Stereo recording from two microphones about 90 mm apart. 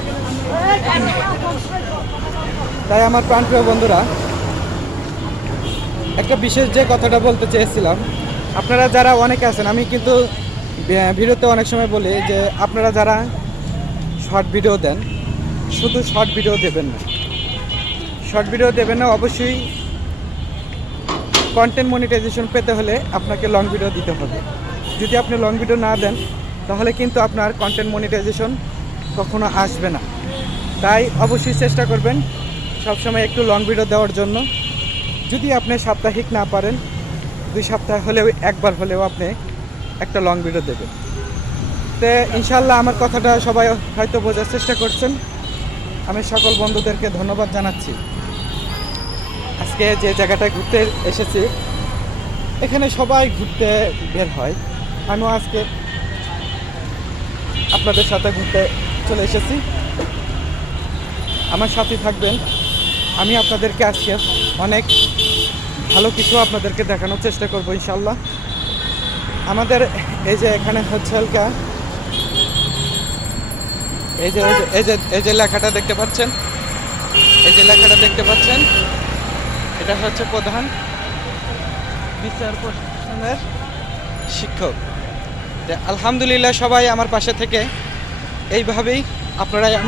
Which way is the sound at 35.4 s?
35° right (ahead or behind).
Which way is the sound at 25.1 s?
25° right (ahead or behind).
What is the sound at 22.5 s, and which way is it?
Speech, 35° right (ahead or behind).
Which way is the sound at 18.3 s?
25° right (ahead or behind).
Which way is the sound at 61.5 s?
25° right (ahead or behind).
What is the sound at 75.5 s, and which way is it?
Speech, 5° left (ahead or behind).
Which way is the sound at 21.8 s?
35° right (ahead or behind).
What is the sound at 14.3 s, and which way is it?
Speech, 50° right (ahead or behind).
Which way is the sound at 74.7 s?
20° right (ahead or behind).